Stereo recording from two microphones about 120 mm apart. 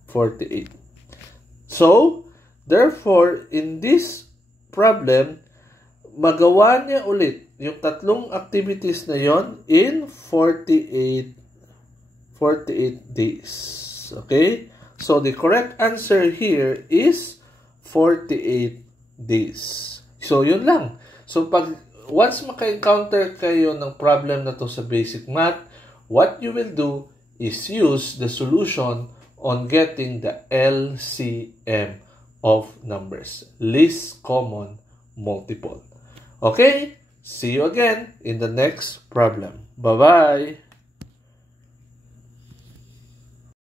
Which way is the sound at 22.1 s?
15° left (ahead or behind).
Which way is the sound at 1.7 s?
20° left (ahead or behind).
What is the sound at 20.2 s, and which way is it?
Speech, 20° left (ahead or behind).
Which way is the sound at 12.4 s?
25° left (ahead or behind).